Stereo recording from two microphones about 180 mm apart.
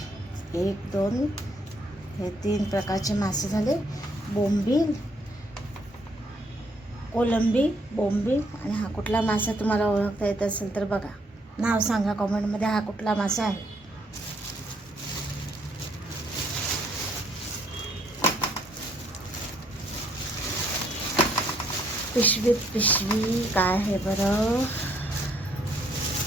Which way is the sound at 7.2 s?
10° left (ahead or behind).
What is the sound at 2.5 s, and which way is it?
A woman's voice, 20° left (ahead or behind).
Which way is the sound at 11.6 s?
5° right (ahead or behind).